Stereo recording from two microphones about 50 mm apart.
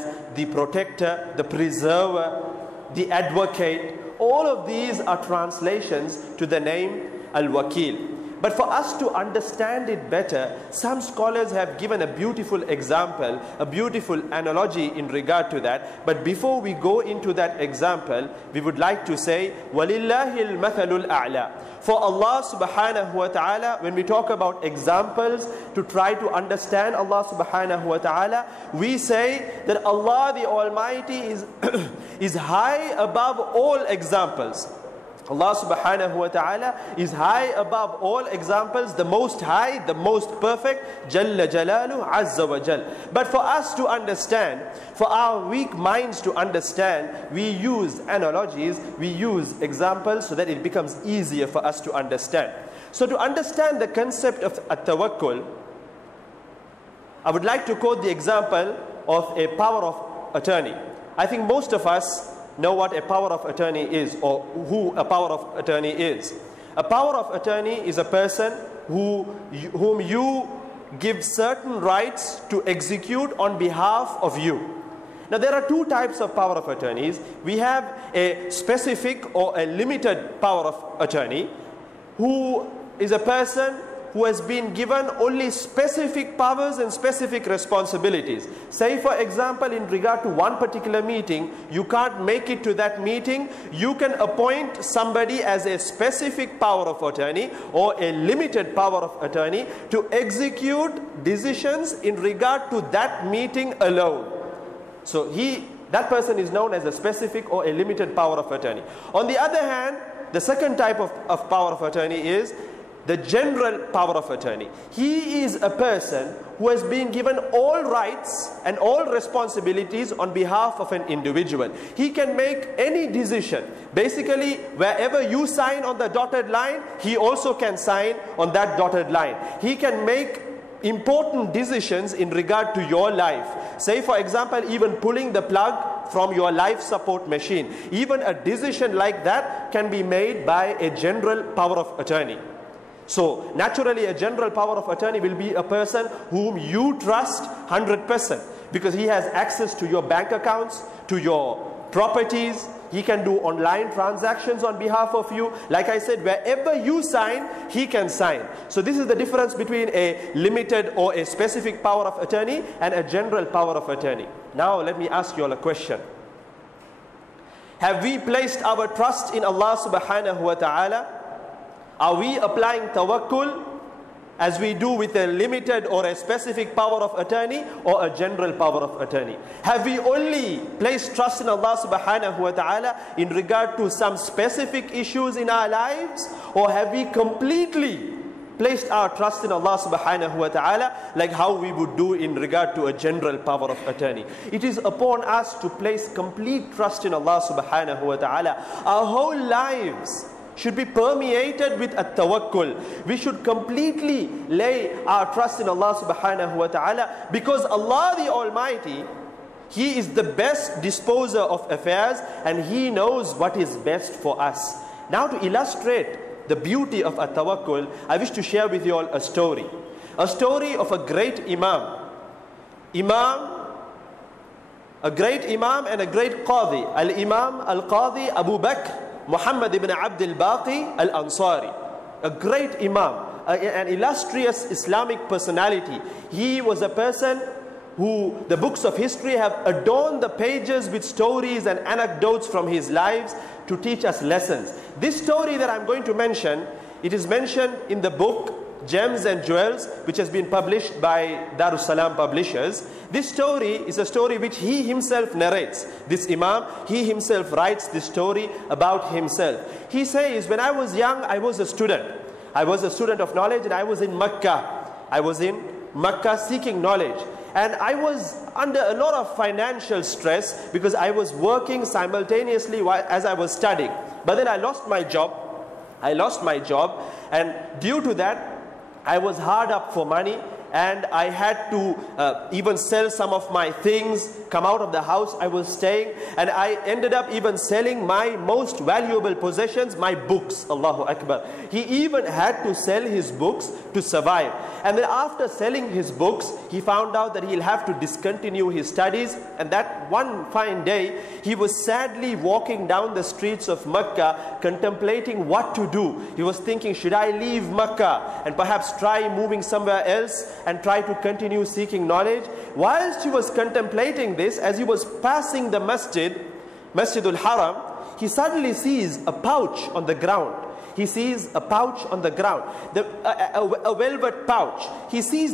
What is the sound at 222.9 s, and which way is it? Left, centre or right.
A man's voice, centre.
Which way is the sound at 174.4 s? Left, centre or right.
Centre.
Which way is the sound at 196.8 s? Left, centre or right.
Centre.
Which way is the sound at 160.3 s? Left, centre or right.
Centre.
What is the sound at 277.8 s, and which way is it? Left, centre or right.
A man's voice, centre.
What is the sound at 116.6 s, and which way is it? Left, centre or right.
A man's voice, centre.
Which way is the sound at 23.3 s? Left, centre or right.
Centre.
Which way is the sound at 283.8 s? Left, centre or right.
Right.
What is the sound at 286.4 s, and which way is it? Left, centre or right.
A man's voice, centre.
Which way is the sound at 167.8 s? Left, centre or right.
Centre.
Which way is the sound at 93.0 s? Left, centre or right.
Centre.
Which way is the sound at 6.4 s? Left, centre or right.
Centre.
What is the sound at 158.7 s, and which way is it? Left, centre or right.
A man's voice, right.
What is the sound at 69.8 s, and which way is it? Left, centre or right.
A man's voice, centre.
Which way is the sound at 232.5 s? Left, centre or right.
Right.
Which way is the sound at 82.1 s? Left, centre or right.
Right.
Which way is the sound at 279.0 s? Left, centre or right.
Right.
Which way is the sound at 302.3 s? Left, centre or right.
Centre.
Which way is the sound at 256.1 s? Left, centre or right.
Centre.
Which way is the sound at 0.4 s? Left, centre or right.
Centre.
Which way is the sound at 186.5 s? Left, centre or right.
Centre.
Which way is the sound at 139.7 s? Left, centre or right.
Right.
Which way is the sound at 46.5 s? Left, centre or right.
Centre.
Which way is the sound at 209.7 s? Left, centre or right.
Centre.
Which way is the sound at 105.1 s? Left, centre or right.
Right.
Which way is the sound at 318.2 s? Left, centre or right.
Right.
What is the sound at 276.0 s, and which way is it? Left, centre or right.
A man's voice, centre.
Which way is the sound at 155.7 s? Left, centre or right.
Centre.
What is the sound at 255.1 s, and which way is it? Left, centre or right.
A man's voice, centre.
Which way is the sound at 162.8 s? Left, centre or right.
Right.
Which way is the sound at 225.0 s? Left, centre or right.
Centre.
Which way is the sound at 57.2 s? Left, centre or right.
Centre.